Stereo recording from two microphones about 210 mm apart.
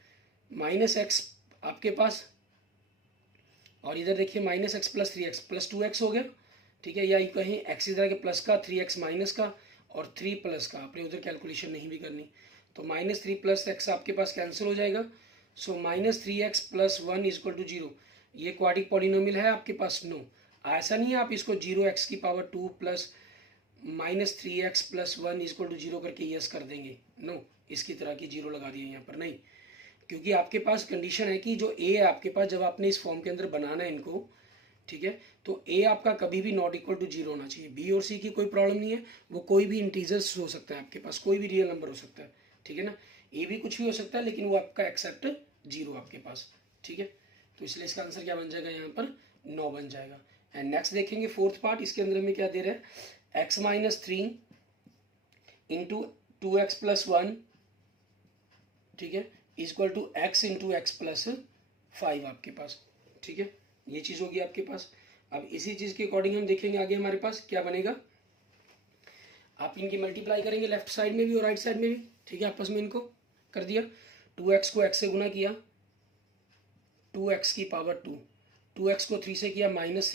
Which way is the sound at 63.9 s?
50° right (ahead or behind).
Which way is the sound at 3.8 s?
50° right (ahead or behind).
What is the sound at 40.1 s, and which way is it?
Speech, 45° right (ahead or behind).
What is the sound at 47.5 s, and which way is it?
Speech, 50° right (ahead or behind).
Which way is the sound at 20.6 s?
50° right (ahead or behind).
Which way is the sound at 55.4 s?
45° right (ahead or behind).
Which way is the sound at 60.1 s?
45° right (ahead or behind).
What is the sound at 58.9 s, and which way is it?
Speech, 45° right (ahead or behind).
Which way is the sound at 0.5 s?
55° right (ahead or behind).